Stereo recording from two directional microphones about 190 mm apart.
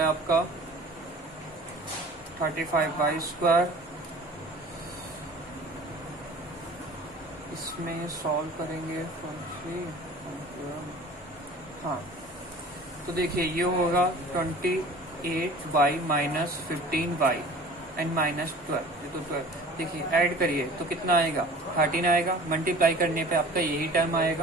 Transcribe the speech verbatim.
आपका thirty five by square. इसमें ये सॉल्व करेंगे हाँ, तो देखिए ये होगा twenty eight Y minus fifteen Y and minus twelve. ये तो ट्वेल्व देखिए ऐड करिए तो कितना आएगा, थर्टीन आएगा। मल्टीप्लाई करने पे आपका यही टर्म आएगा।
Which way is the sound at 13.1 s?
50° right (ahead or behind).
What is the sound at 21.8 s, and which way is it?
Speech, 45° right (ahead or behind).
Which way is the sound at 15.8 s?
50° right (ahead or behind).